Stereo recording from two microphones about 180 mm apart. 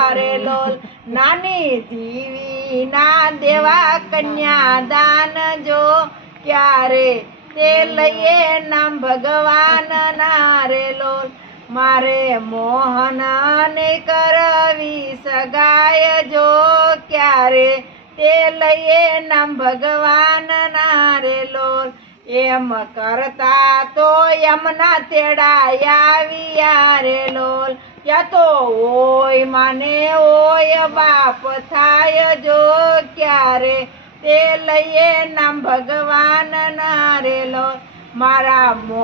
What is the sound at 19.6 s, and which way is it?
Female singing, 25° right (ahead or behind).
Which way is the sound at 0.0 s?
30° right (ahead or behind).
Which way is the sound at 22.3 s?
25° right (ahead or behind).